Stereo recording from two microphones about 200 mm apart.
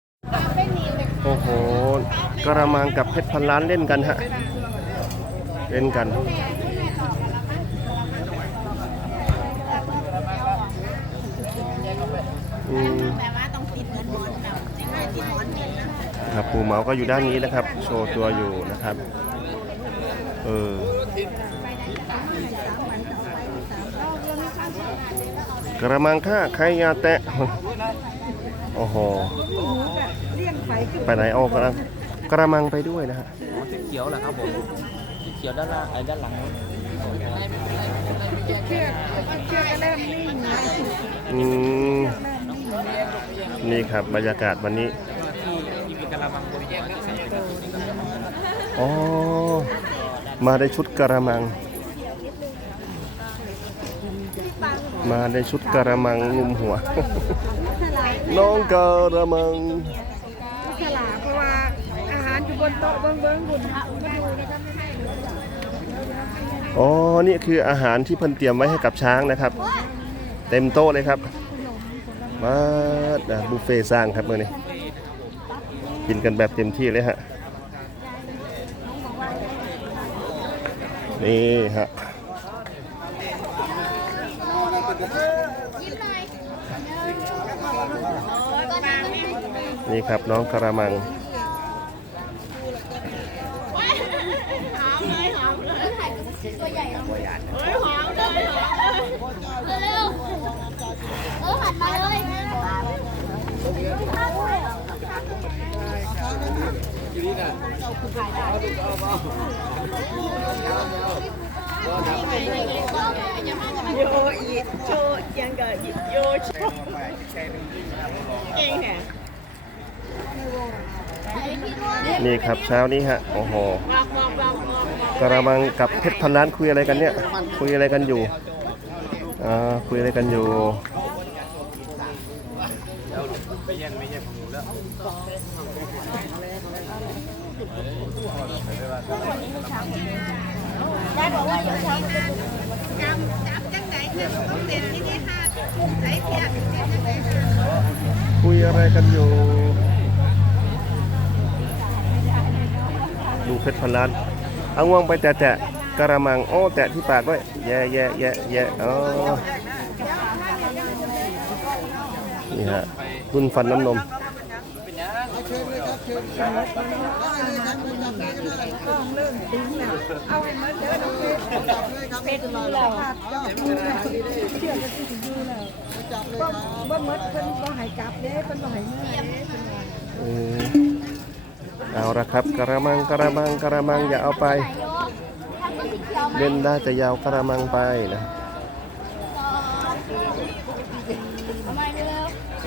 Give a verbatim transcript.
โอ้โหกระมังกับเพชรพันล้านเล่นกันฮะเล่นกันอืมครับปูเมาก็อยู่ด้านนี้นะครับโชว์ตัวอยู่นะครับเอออกระมังค่าใครยาแตะโอ้โหไปไหนออกกระกระมังไปด้วยนะฮะสีเขียวแหละครับผมสีเขียวด้านล่างไอ้ด้านหลังเชือกเชือกเริ่มนิ่งอืมนี่ครับบรรยากาศวันนี้อ๋อมาได้ชุดกระมังมาในชุดกระมังงุมหัวน้องกระมังฉลาดเพราะว่าอาหารอยู่บนโต๊ะเบิ้งเบิ้งบุญอ๋อนี่คืออาหารที่เพิ่นเตรียมไว้ให้กับช้างนะครับเต็มโต๊ะเลยครับมาบุฟเฟ่สร้างครับเมื่อนี้กินกันแบบเต็มที่เลยฮะนี่ฮะนี่ครับน้องกระมังตัวใหญ่ตัวใหญ่เฮ้ยหอมเลยหอมเลยเร็วเออหันมาเลยอยู่นี่นะโยอีโชยังกับโยเก่งแฮะนี่ครับเช้านี้ฮะโอ้โหกระมังกับเพชรพันล้านคุยอะไรกันเนี่ยคุยอะไรกันอยู่อ่าคุยอะไรกันอยู่ได้บอกว่าเดี๋ยวเช้าจะจำจำจังไหนเนี่ยต้องเรียนที่นี่ค่ะไหนเทียบคุยอะไรกันอยู่ดูเพชรพันล้านเอาง่วงไปแตะแตะกระมังโอ้แตะที่ปากด้วยแย่แย่แย่แย่อ๋อนี่ฮะรุ่นฟันน้ำนมเอาละครับกระมังกระมังกระมังอย่าเอาไปเล่นได้แต่ยาวกระมังไปนะ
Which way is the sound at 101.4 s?
15° left (ahead or behind).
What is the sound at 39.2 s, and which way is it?
Speech, 55° right (ahead or behind).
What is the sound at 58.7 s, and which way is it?
Speech, 15° right (ahead or behind).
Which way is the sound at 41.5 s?
5° right (ahead or behind).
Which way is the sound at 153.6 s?
5° right (ahead or behind).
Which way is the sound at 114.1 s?
50° right (ahead or behind).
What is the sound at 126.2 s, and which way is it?
Speech, 15° right (ahead or behind).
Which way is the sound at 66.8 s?
20° left (ahead or behind).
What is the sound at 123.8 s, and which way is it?
Speech, 50° right (ahead or behind).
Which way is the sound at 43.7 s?
5° left (ahead or behind).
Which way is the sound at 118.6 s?
55° right (ahead or behind).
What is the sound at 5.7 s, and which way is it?
Speech, centre (ahead or behind).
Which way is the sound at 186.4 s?
15° right (ahead or behind).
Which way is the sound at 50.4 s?
15° right (ahead or behind).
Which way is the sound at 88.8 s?
55° right (ahead or behind).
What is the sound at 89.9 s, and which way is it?
Speech, 5° right (ahead or behind).